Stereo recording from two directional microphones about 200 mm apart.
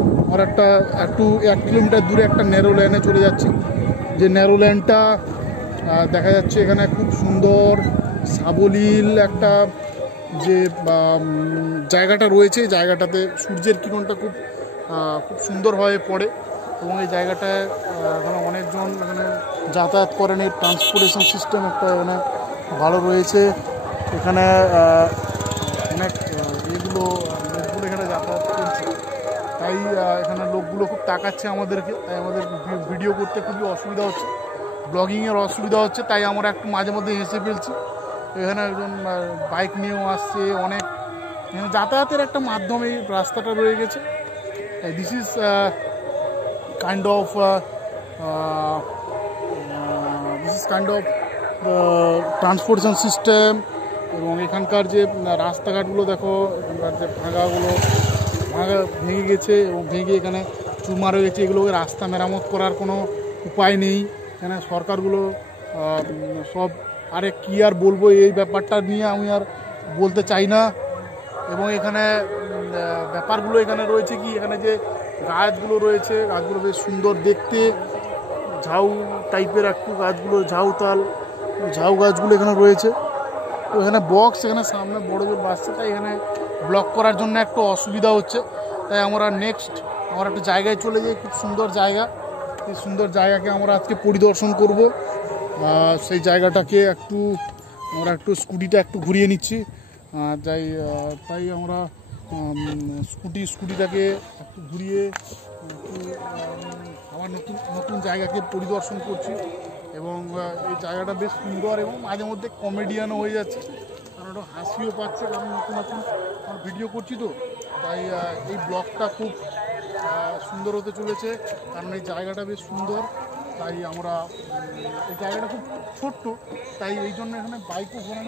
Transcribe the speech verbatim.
আর একটা একটু এক কিলোমিটার দূরে একটা ন্যারো লাইনে চলে যাচ্ছি, যে ন্যারো লাইনটা দেখা যাচ্ছে এখানে খুব সুন্দর সাবলীল একটা যে জায়গাটা রয়েছে, জায়গাটাতে সূর্যের কিরণটা খুব খুব সুন্দরভাবে পড়ে এবং এই জায়গাটায় এখানে অনেকজন এখানে যাতায়াত করেন। এই ট্রান্সপোর্টেশন সিস্টেম একটা এখানে ভালো রয়েছে, এখানে অনেক এগুলো লোকগুলো এখানে যাতায়াত করছে, তাই এখানে লোকগুলো খুব তাকাচ্ছে আমাদেরকে, তাই আমাদের ভিডিও করতে খুবই অসুবিধা হচ্ছে, ব্লগিংয়ের অসুবিধা হচ্ছে, তাই আমরা একটু মাঝে মধ্যে হেসে ফেলছি। এখানে একজন বাইক নিয়েও আসছে, অনেক যাতায়াতের একটা মাধ্যমে এই রাস্তাটা রয়ে গেছে। This is kind of this is kind of transportation system. এবং এখানকার যে রাস্তাঘাটগুলো দেখো, এখানকার যে ভাঙাগুলো ভাঙা ভেঙে গেছে এবং ভেঙে এখানে চুরমার হয়ে গেছে, এগুলোকে রাস্তা মেরামত করার কোনো উপায় নেই। এখানে সরকারগুলো সব, আরে কী আর বলবো, এই ব্যাপারটা নিয়ে আমি আর বলতে চাই না। এবং এখানে ব্যাপারগুলো এখানে রয়েছে কি, এখানে যে গাছগুলো রয়েছে, গাছগুলো বেশ সুন্দর দেখতে, ঝাউ টাইপের একটু গাছগুলো, ঝাউ তাল ঝাউ গাছগুলো এখানে রয়েছে। তো এখানে বক্স এখানে সামনে বড় জোর বাসছে, তাই এখানে ব্লক করার জন্য একটু অসুবিধা হচ্ছে, তাই আমরা নেক্সট আমরা একটা জায়গায় চলে যাই, খুব সুন্দর জায়গা। এই সুন্দর জায়গাকে আমরা আজকে পরিদর্শন করব। সেই জায়গাটাকে একটু আমরা একটু স্কুটিটা একটু ঘুরিয়ে নিচ্ছি, তাই তাই আমরা স্কুটি স্কুটিটাকে একটু ঘুরিয়ে একটু আবার নতুন নতুন জায়গাকে পরিদর্শন করছি। এবং এই জায়গাটা বেশ সুন্দর এবং মাঝে মধ্যে কমেডিয়ানও হয়ে যাচ্ছে, কারণ একটু হাসিও পাচ্ছে, কারণ নতুন নতুন ভিডিও করছি তো, তাই এই ব্লগটা খুব সুন্দর হতে চলেছে, কারণ এই জায়গাটা বেশ সুন্দর। তাই আমরা এই জায়গাটা খুব ছোট্ট, তাই এই জন্য এখানে বাইকও ঘোরানো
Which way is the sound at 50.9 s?
50° left (ahead or behind).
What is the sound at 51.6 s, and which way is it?
Speech, 35° left (ahead or behind).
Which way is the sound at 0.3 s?
55° left (ahead or behind).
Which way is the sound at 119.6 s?
50° right (ahead or behind).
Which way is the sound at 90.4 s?
5° left (ahead or behind).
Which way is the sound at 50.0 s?
40° left (ahead or behind).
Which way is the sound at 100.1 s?
50° left (ahead or behind).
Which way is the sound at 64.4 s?
10° left (ahead or behind).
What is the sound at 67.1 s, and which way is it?
A man's voice, 10° left (ahead or behind).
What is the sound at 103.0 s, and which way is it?
Speech, 35° left (ahead or behind).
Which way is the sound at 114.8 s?
10° left (ahead or behind).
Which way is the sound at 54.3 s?
5° left (ahead or behind).